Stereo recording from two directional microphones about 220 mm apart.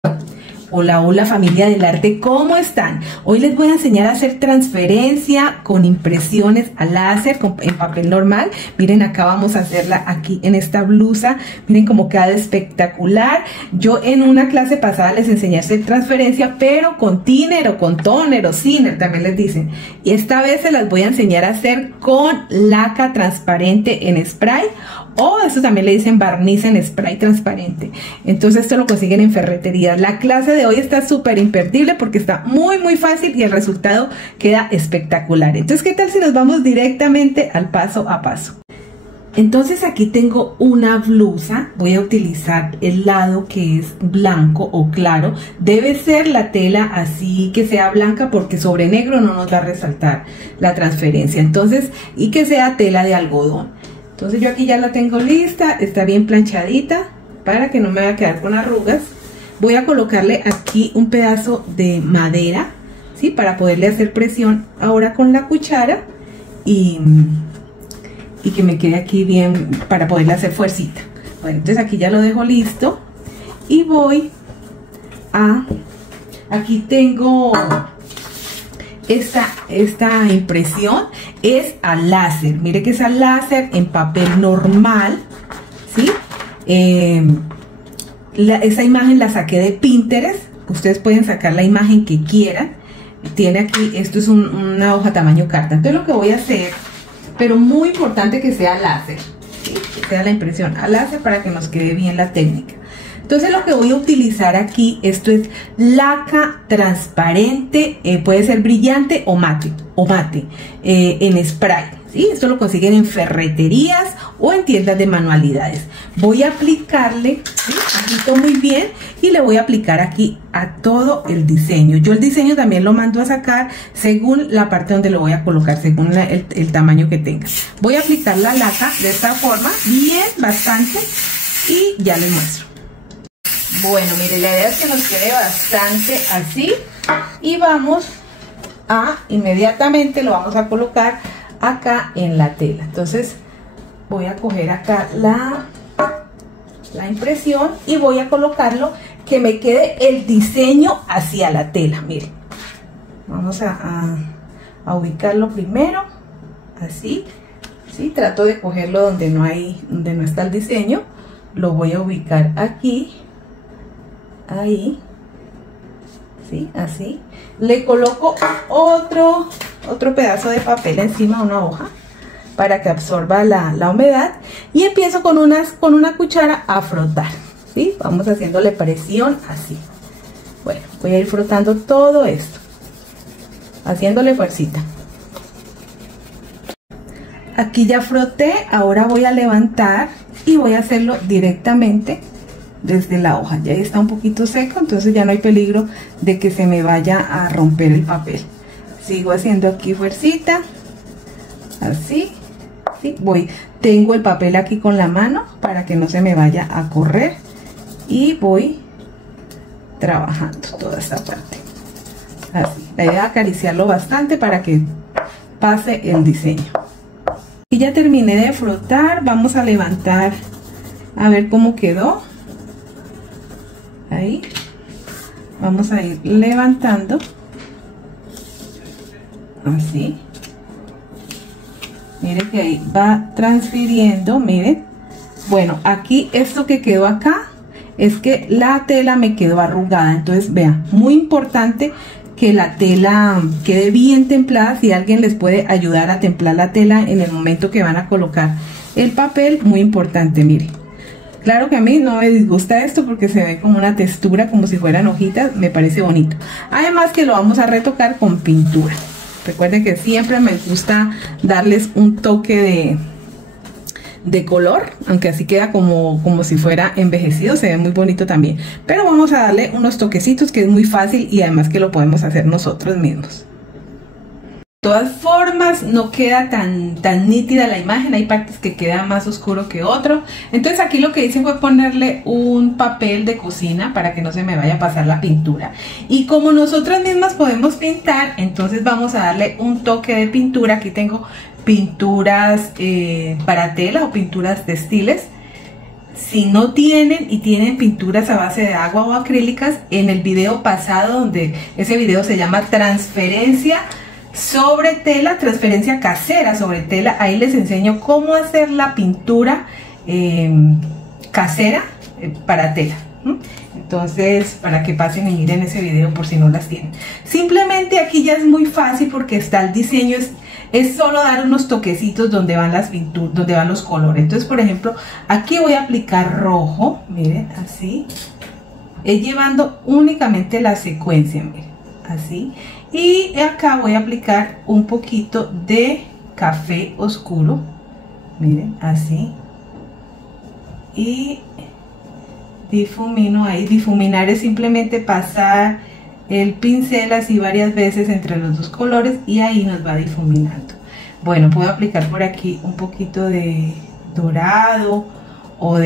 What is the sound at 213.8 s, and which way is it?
A woman's voice, 35° right (ahead or behind).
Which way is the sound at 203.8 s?
30° right (ahead or behind).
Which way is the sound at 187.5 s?
40° right (ahead or behind).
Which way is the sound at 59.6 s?
40° right (ahead or behind).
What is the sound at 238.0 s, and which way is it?
Speech, 35° right (ahead or behind).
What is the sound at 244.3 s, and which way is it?
Speech, 35° right (ahead or behind).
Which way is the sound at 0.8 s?
40° right (ahead or behind).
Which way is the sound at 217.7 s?
35° right (ahead or behind).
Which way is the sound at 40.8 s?
35° right (ahead or behind).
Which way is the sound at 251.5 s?
40° right (ahead or behind).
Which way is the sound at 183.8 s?
15° right (ahead or behind).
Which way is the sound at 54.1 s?
40° right (ahead or behind).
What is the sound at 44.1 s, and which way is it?
A woman's voice, 25° right (ahead or behind).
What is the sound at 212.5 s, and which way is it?
Speech, 35° right (ahead or behind).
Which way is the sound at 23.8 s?
35° right (ahead or behind).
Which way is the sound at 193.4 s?
30° right (ahead or behind).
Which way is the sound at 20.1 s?
40° right (ahead or behind).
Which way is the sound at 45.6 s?
30° right (ahead or behind).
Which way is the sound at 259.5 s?
45° right (ahead or behind).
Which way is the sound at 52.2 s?
40° right (ahead or behind).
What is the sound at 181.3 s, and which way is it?
Speech, 15° right (ahead or behind).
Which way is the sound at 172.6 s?
10° right (ahead or behind).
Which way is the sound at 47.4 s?
35° right (ahead or behind).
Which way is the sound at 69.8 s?
30° right (ahead or behind).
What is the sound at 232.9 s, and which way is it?
A woman's voice, 25° right (ahead or behind).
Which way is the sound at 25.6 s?
35° right (ahead or behind).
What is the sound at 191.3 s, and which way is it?
Speech, 30° right (ahead or behind).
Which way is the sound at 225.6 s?
35° right (ahead or behind).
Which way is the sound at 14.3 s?
35° right (ahead or behind).